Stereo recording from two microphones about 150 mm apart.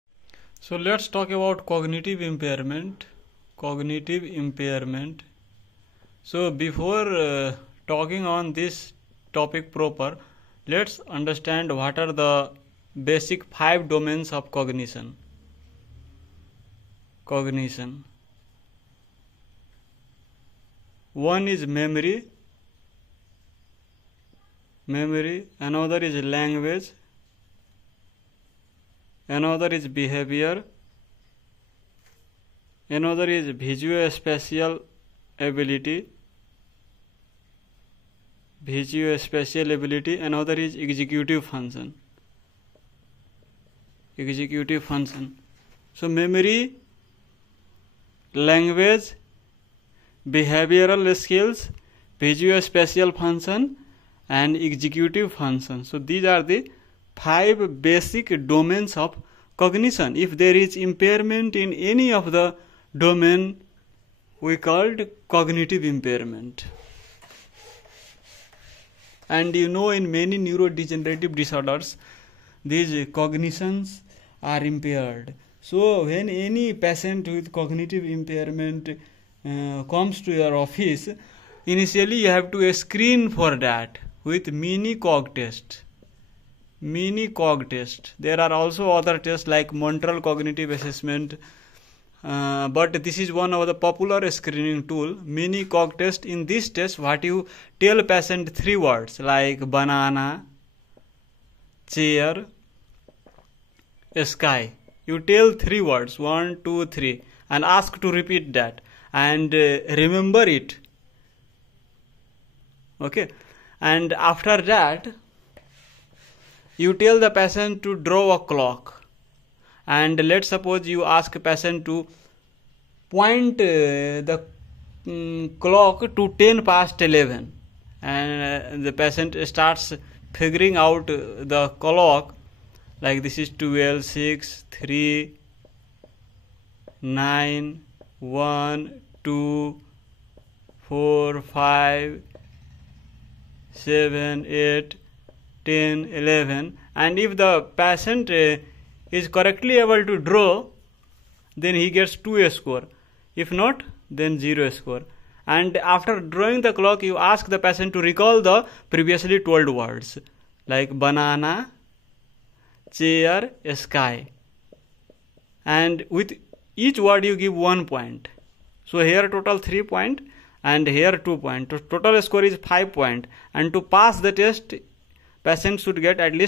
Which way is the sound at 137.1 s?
15° left (ahead or behind).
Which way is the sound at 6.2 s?
5° left (ahead or behind).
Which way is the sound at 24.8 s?
15° left (ahead or behind).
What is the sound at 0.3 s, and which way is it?
A man's voice, 5° left (ahead or behind).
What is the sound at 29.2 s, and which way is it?
Speech, 15° left (ahead or behind).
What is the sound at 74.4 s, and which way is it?
Speech, 55° left (ahead or behind).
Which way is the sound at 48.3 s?
20° left (ahead or behind).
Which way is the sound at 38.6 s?
10° left (ahead or behind).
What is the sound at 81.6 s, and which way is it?
Speech, 15° left (ahead or behind).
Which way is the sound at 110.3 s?
25° left (ahead or behind).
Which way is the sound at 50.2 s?
15° left (ahead or behind).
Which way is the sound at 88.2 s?
15° left (ahead or behind).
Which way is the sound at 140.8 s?
10° left (ahead or behind).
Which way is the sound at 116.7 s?
15° left (ahead or behind).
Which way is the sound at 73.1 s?
30° left (ahead or behind).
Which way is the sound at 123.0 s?
25° left (ahead or behind).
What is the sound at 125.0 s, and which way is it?
Speech, 5° left (ahead or behind).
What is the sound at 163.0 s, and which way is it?
A man's voice, 10° left (ahead or behind).